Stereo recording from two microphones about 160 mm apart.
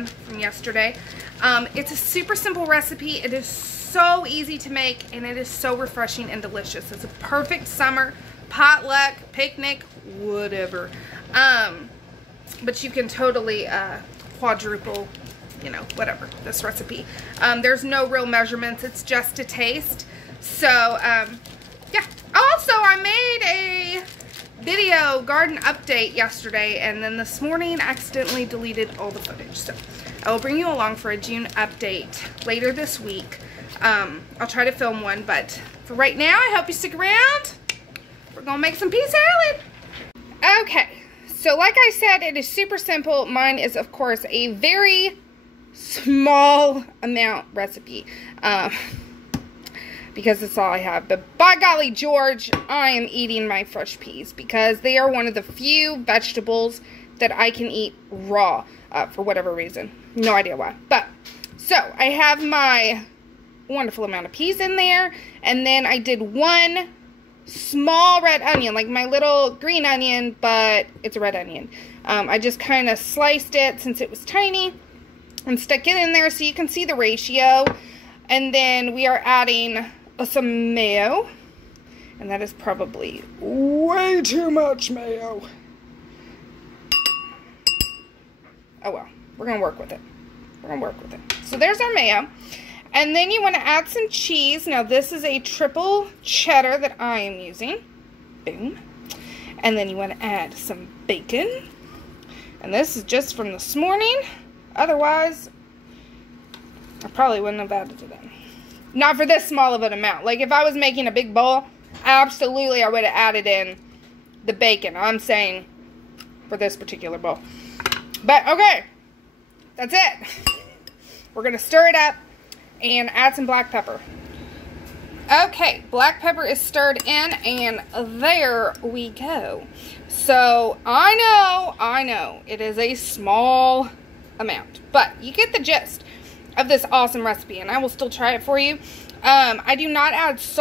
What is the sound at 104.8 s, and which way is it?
A woman's voice, 15° left (ahead or behind).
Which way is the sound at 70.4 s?
10° left (ahead or behind).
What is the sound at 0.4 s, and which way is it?
A woman's voice, 5° right (ahead or behind).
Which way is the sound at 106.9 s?
5° left (ahead or behind).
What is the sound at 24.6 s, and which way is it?
A woman's voice, centre (ahead or behind).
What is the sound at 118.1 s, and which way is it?
A woman's voice, centre (ahead or behind).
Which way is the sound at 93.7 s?
5° left (ahead or behind).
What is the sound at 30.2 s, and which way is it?
A woman's voice, 5° right (ahead or behind).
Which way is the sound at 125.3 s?
5° left (ahead or behind).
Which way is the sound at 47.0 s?
5° left (ahead or behind).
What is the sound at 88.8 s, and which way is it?
A woman's voice, 5° left (ahead or behind).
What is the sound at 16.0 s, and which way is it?
A woman's voice, centre (ahead or behind).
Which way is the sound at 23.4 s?
5° right (ahead or behind).